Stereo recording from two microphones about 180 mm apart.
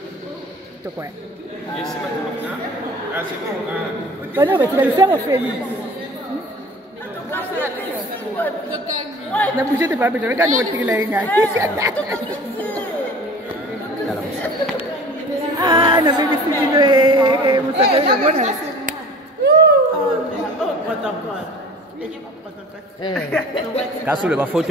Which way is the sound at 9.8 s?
10° right (ahead or behind).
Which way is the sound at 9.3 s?
10° left (ahead or behind).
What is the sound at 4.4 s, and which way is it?
Speech, 25° right (ahead or behind).